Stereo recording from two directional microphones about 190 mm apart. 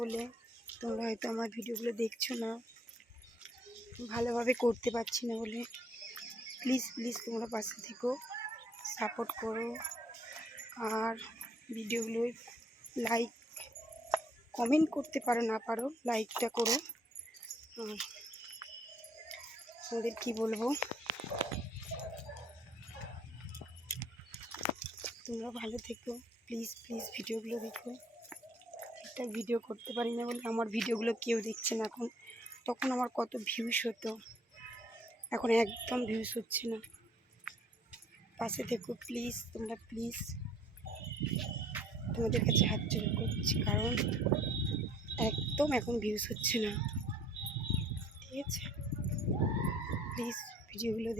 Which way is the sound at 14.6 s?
10° left (ahead or behind).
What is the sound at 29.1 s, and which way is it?
Speech, 10° right (ahead or behind).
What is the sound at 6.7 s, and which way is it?
Speech, 20° left (ahead or behind).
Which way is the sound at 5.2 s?
5° left (ahead or behind).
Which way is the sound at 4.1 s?
10° left (ahead or behind).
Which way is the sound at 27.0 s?
5° left (ahead or behind).